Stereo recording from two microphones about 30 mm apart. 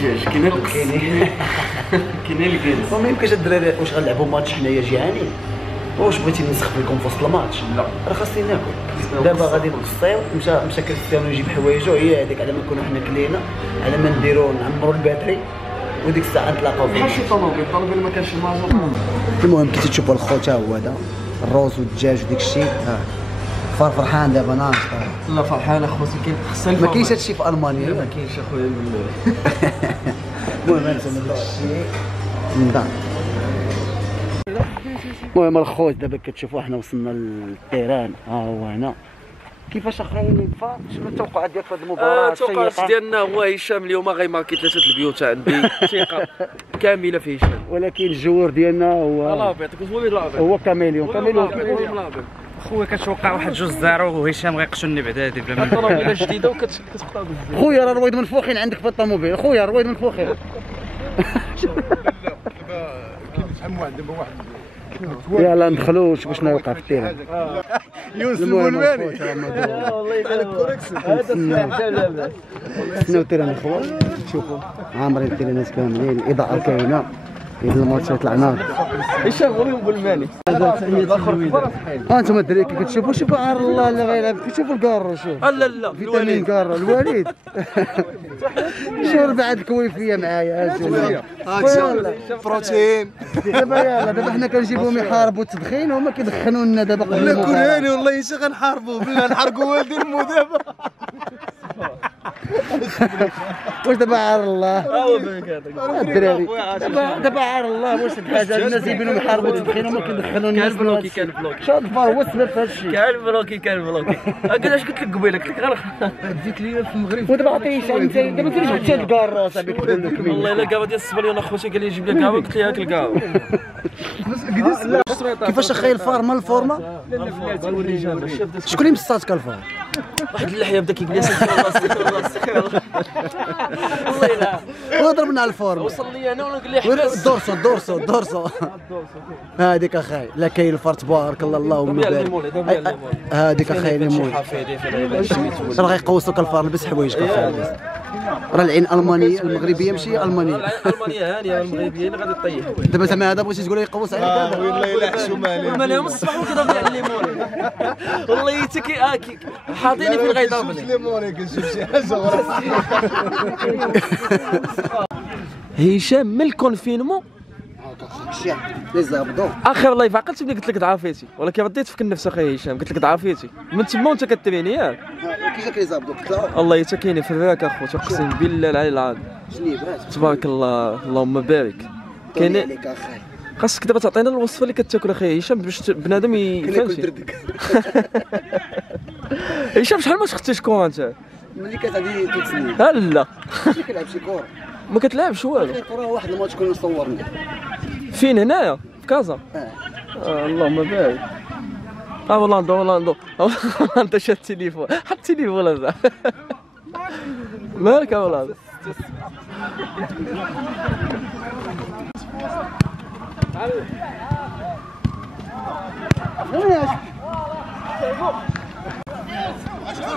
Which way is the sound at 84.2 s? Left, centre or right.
Left.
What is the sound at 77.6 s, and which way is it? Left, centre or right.
A man's voice, centre.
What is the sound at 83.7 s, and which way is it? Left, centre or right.
A man's voice, centre.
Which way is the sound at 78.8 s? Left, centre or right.
Left.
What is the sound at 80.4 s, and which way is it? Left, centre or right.
Speech, centre.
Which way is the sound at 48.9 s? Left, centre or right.
Centre.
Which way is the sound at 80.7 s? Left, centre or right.
Centre.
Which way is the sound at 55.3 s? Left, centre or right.
Centre.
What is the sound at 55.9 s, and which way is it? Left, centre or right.
Speech, right.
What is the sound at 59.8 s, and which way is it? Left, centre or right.
Speech, right.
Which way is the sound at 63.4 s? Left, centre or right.
Right.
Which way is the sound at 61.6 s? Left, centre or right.
Left.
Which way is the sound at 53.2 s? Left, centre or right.
Centre.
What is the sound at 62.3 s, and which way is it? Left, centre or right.
Vehicle, left.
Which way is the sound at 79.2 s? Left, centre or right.
Left.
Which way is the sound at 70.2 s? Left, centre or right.
Left.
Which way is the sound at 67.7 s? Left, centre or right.
Right.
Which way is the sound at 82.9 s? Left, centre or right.
Left.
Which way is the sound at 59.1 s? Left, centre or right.
Right.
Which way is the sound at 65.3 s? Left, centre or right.
Right.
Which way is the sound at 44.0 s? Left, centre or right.
Centre.